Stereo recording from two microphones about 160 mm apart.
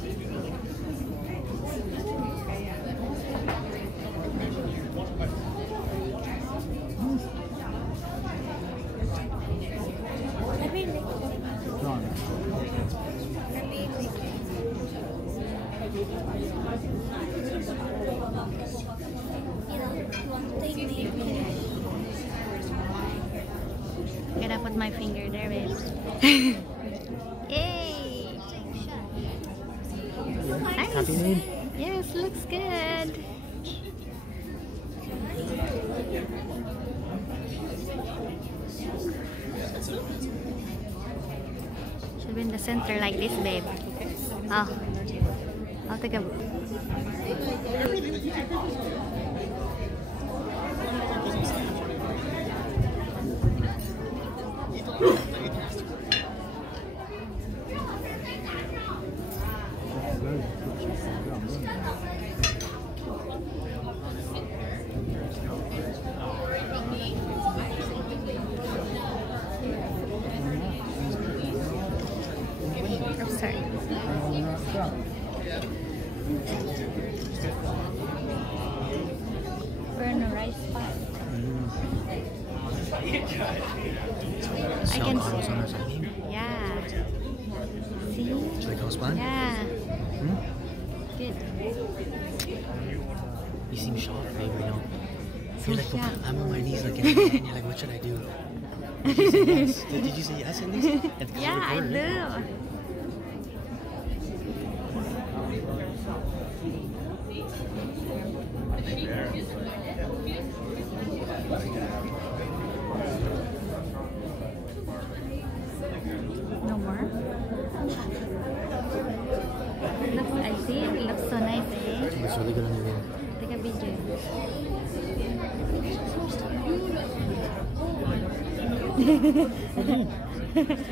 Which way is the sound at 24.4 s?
5° right (ahead or behind).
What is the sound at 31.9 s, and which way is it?
Speech, 5° right (ahead or behind).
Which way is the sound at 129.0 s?
15° right (ahead or behind).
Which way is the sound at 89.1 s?
5° right (ahead or behind).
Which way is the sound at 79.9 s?
30° right (ahead or behind).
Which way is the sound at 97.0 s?
15° right (ahead or behind).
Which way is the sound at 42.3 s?
10° right (ahead or behind).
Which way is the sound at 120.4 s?
10° right (ahead or behind).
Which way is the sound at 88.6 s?
40° right (ahead or behind).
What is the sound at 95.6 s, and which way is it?
A woman's voice, 15° right (ahead or behind).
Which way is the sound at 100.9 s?
5° right (ahead or behind).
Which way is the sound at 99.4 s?
50° right (ahead or behind).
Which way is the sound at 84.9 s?
5° right (ahead or behind).